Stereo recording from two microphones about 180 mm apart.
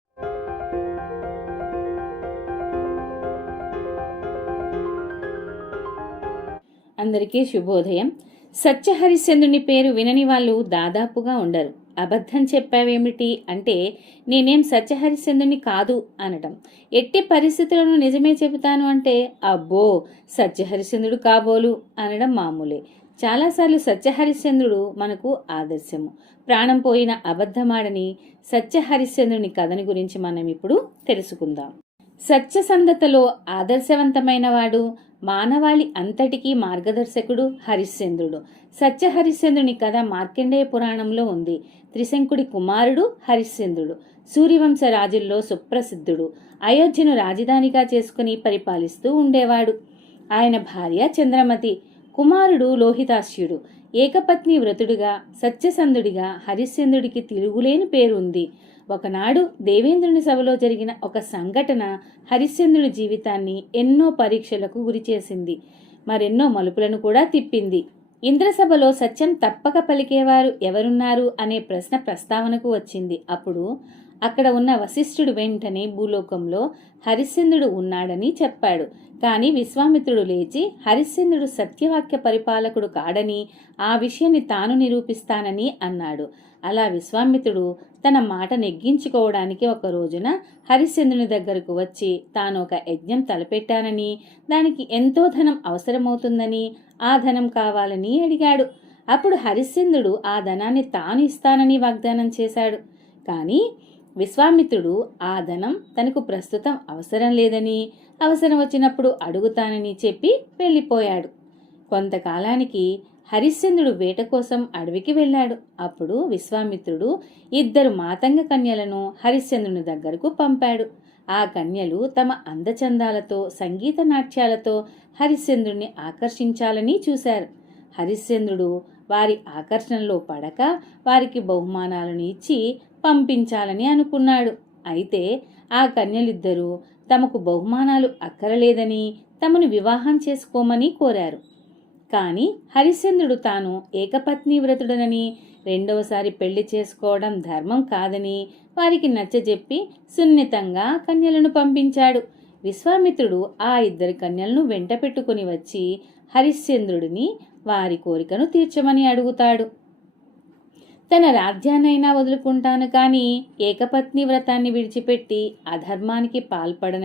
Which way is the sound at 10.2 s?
30° left (ahead or behind).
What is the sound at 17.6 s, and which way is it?
A woman's voice, 30° left (ahead or behind).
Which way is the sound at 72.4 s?
45° left (ahead or behind).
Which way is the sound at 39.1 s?
Centre (ahead or behind).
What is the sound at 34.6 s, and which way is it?
Speech, 35° left (ahead or behind).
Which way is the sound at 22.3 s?
55° left (ahead or behind).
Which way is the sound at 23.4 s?
30° left (ahead or behind).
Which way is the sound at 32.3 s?
Centre (ahead or behind).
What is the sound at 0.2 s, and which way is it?
Music, centre (ahead or behind).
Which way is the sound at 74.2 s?
50° left (ahead or behind).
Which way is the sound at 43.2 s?
Centre (ahead or behind).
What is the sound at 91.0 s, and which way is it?
A woman's voice, 50° left (ahead or behind).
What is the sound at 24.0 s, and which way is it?
A woman's voice, 35° left (ahead or behind).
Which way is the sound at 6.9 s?
30° left (ahead or behind).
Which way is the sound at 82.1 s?
50° left (ahead or behind).